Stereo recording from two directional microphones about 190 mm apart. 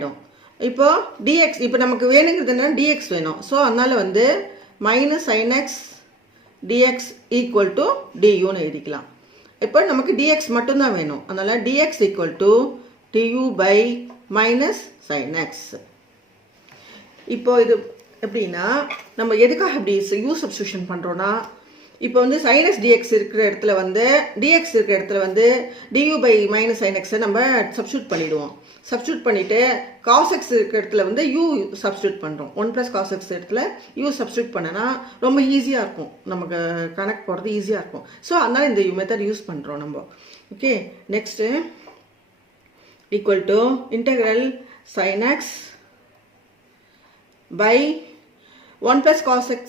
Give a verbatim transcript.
இப்போ dx இப்போ நமக்கு வேணுங்கிறது என்ன dx வேணும். ஸோ அதனால வந்து minus sin x dx equal to duன்னு எழுதிக்கலாம். இப்போ நமக்கு dx மட்டும்தான் வேணும். அதனால dx equal to du by minus sin x. இப்போ இது எப்படின்னா நம்ம எதுக்காக இப்படி யூ சப்ஸ்டியூஷன் பண்ணுறோன்னா இப்போ வந்து sin x dx இருக்கிற இடத்துல வந்து dx இருக்கிற இடத்துல வந்து du by minus sin x நம்ம சப்ஸ்டியூட் பண்ணிடுவோம். சப்ஸ்டியூட் பண்ணிவிட்டு cos x இருக்கிற இடத்துல வந்து u சப்ஸ்டியூட் பண்ணுறோம். ஒன் ப்ளஸ் cos x இடத்துல u சப்ஸ்டியூட் பண்ணனா ரொம்ப ஈஸியாக இருக்கும், நமக்கு கணக்கு போடுறது ஈஸியாக இருக்கும். ஸோ அதனால் இந்த மெத்தட் யூஸ் பண்ணுறோம் நம்ம. Okay, next equal to integral sin x by one plus cos x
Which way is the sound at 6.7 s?
25° right (ahead or behind).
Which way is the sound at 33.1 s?
25° right (ahead or behind).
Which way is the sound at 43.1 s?
30° right (ahead or behind).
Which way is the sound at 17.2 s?
20° right (ahead or behind).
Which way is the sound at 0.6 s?
25° right (ahead or behind).